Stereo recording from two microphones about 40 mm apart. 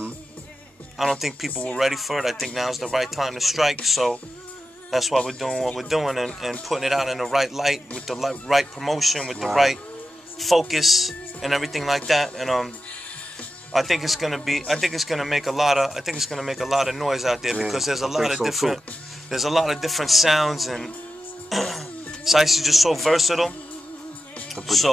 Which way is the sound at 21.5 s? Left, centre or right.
Centre.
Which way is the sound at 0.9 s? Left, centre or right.
Centre.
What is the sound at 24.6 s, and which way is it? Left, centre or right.
Speech, centre.